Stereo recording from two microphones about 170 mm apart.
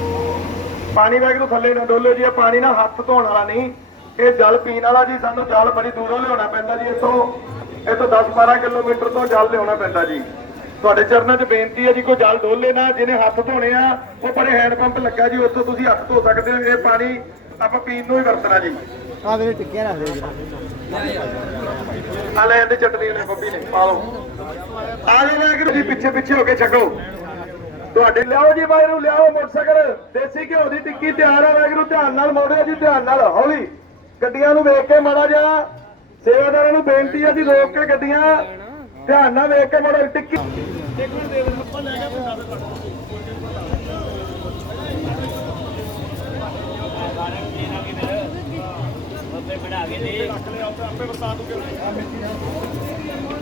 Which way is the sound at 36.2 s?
50° left (ahead or behind).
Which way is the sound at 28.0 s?
65° right (ahead or behind).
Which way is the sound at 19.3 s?
15° right (ahead or behind).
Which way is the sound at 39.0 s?
65° left (ahead or behind).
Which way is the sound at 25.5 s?
85° right.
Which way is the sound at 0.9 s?
45° left (ahead or behind).